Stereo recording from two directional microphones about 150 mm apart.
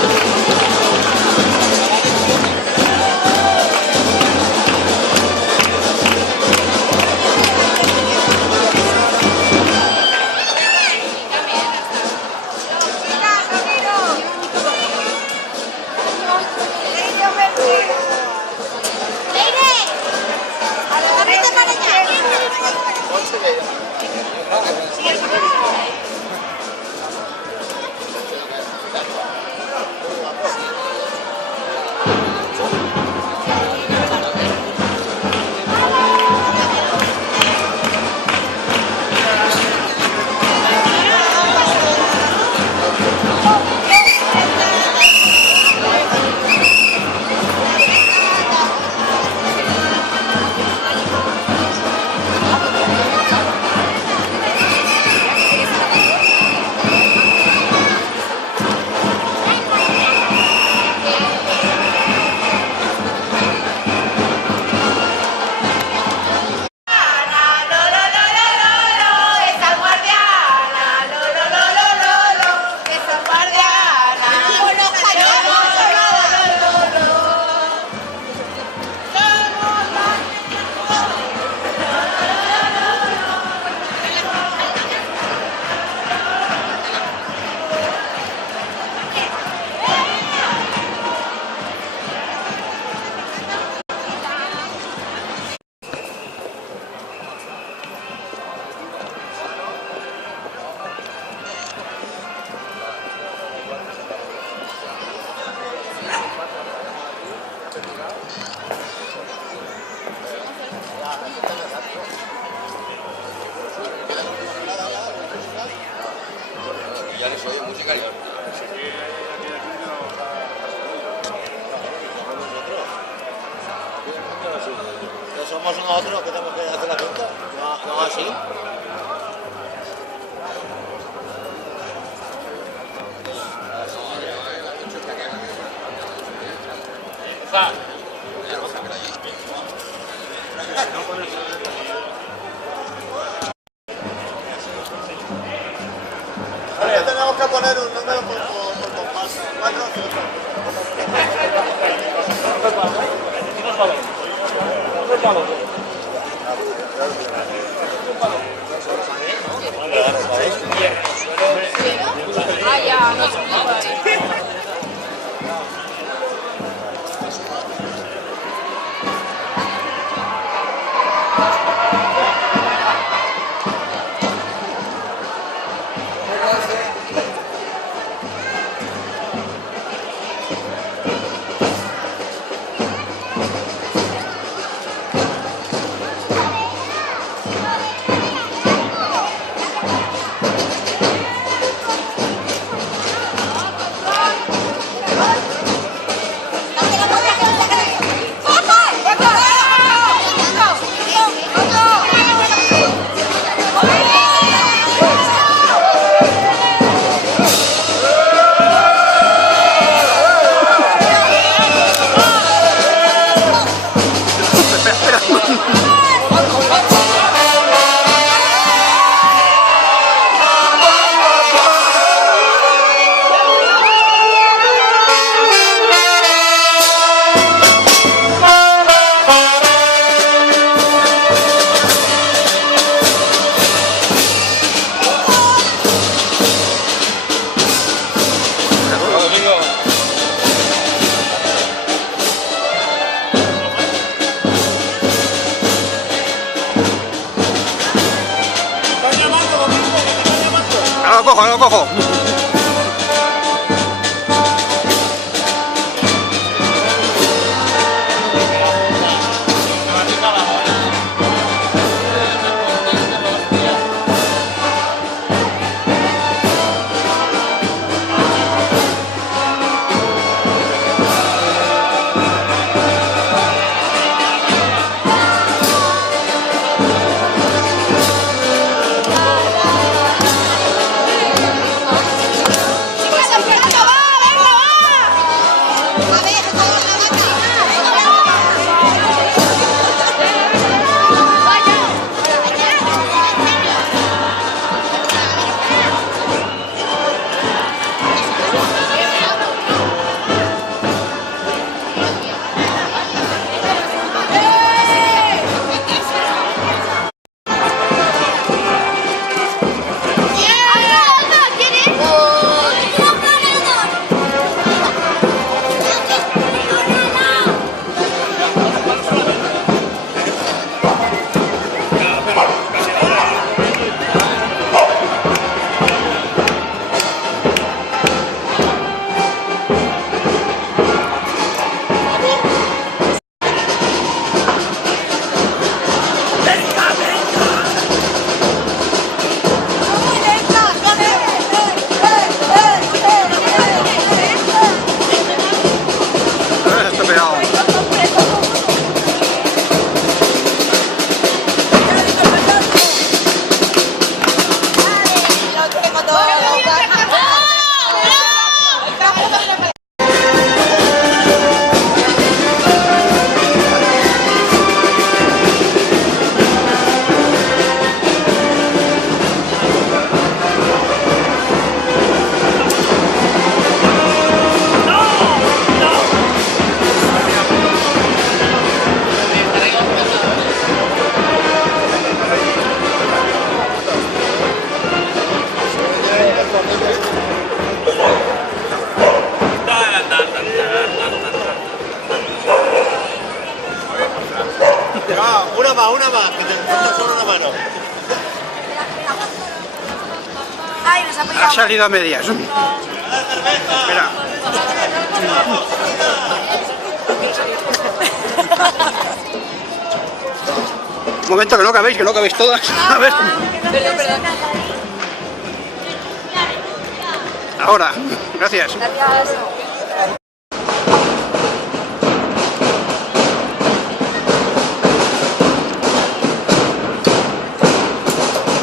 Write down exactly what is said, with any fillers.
Ya les oye música y... ¿No somos nosotros que tenemos que hacer la fiesta? No, no así. Va. Tenemos que poner un número por, por, por compás. Cuatro o cinco. Ah, ya, no 啊，过好了，过好。Una más, una más, que te falta solo una mano. Ha salido a medias. Espera. Un momento, que no cabéis, que no cabéis todas. A ver. Perdón, perdón. Ahora, gracias. Gracias.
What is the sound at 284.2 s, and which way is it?
Crowd, 45° right (ahead or behind).